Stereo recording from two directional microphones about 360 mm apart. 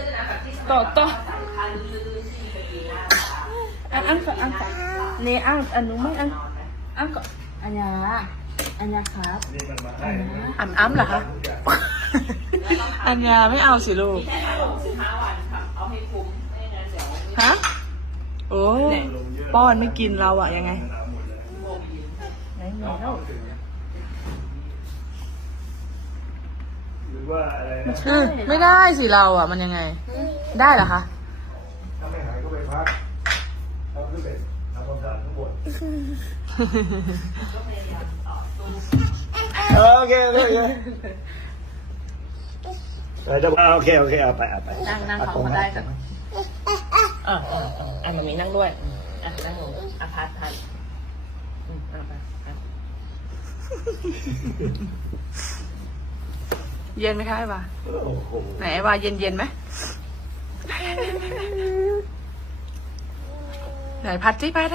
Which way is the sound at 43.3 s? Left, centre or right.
Centre.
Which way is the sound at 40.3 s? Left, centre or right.
Centre.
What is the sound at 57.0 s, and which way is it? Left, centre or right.
Speech, centre.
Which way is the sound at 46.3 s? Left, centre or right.
Centre.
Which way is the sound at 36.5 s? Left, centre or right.
Centre.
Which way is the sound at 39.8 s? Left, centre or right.
Right.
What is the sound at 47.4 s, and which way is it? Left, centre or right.
Speech, right.